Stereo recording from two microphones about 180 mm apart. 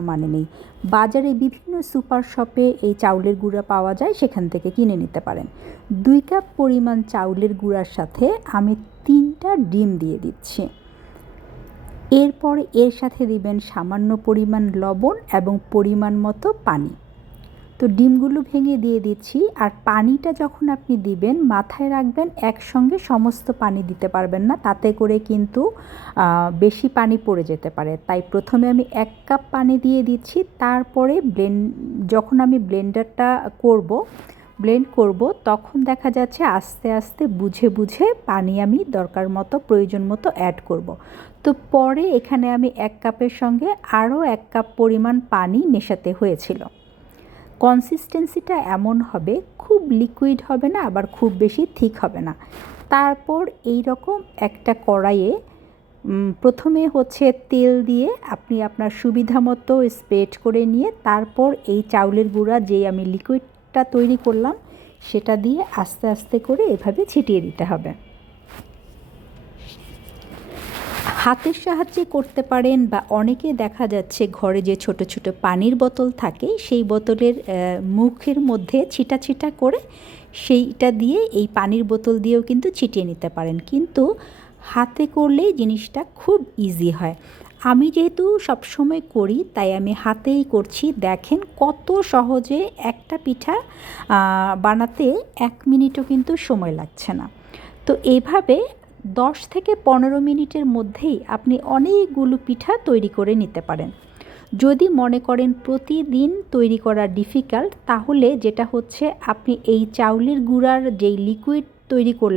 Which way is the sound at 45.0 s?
10° right (ahead or behind).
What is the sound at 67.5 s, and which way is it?
A woman's voice, 10° right (ahead or behind).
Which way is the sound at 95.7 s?
5° right (ahead or behind).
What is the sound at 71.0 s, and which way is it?
A woman's voice, 10° right (ahead or behind).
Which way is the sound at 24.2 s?
10° right (ahead or behind).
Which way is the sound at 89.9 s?
10° right (ahead or behind).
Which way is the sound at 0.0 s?
25° right (ahead or behind).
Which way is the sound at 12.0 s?
25° right (ahead or behind).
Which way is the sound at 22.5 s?
15° right (ahead or behind).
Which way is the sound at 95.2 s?
35° right (ahead or behind).